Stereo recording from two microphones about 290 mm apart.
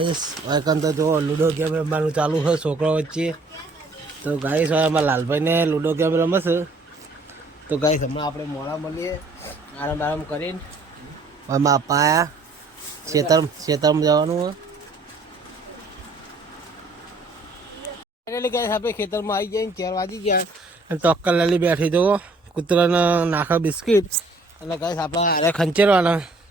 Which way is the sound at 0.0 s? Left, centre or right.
Centre.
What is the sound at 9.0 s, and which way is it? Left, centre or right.
Speech, centre.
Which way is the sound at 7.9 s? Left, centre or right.
Left.